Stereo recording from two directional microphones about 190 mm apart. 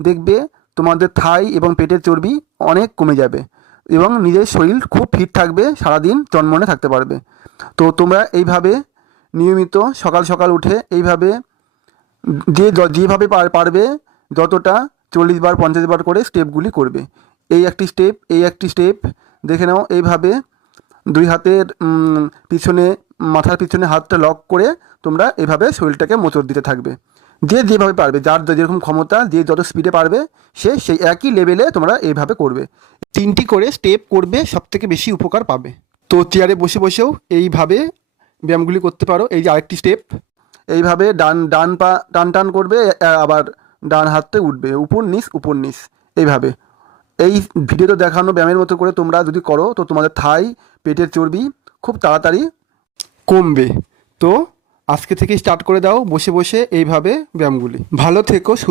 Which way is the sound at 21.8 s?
25° right (ahead or behind).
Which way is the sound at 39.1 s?
35° right (ahead or behind).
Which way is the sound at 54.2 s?
40° right (ahead or behind).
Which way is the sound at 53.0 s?
35° right (ahead or behind).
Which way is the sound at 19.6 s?
35° right (ahead or behind).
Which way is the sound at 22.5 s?
35° right (ahead or behind).